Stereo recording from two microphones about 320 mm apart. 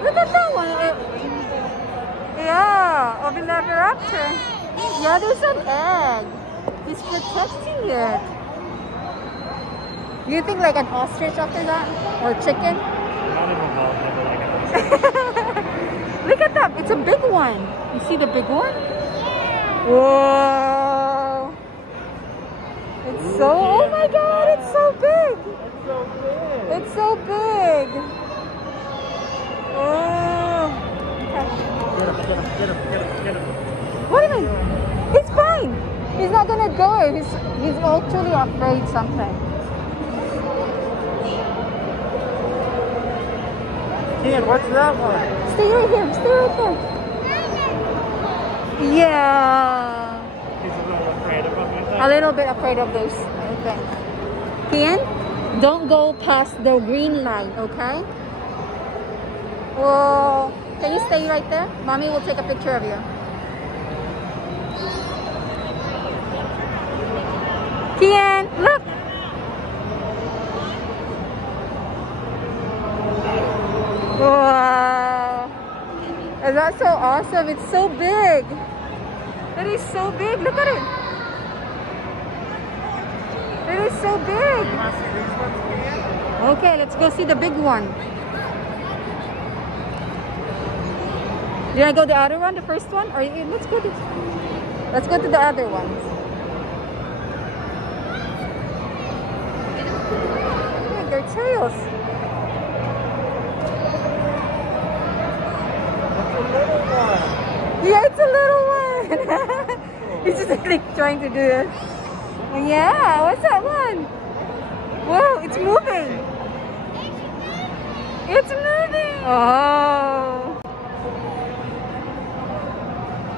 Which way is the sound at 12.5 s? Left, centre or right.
Centre.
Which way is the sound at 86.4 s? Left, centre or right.
Right.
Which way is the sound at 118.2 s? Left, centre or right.
Centre.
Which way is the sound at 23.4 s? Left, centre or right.
Centre.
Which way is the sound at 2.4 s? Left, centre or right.
Centre.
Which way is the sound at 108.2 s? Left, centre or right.
Centre.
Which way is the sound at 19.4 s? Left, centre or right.
Right.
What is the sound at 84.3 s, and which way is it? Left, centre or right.
Vehicle, centre.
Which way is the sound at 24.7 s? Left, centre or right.
Centre.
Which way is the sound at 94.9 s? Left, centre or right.
Centre.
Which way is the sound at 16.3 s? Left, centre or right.
Centre.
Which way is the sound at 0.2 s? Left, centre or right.
Centre.